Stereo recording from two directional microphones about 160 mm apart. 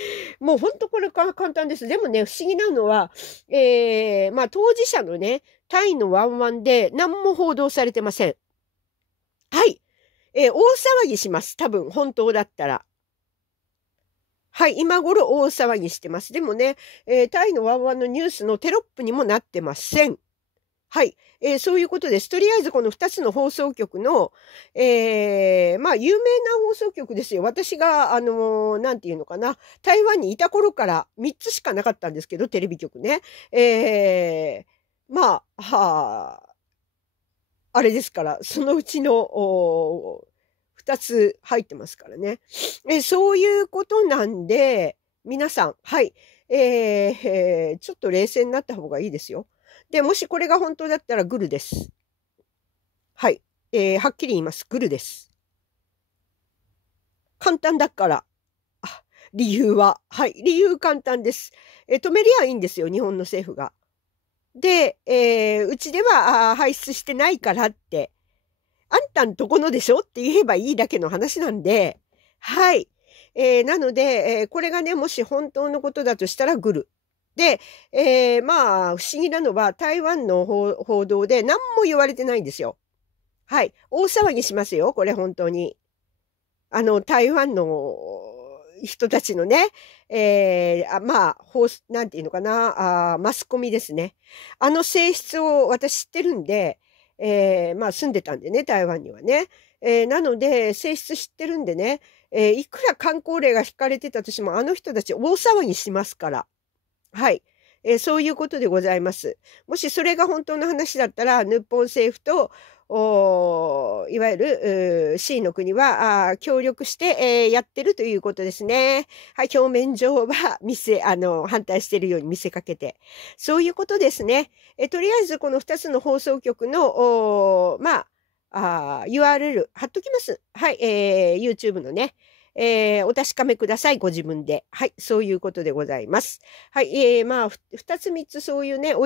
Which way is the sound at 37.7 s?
40° left (ahead or behind).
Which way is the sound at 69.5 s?
40° left (ahead or behind).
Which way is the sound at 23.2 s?
35° left (ahead or behind).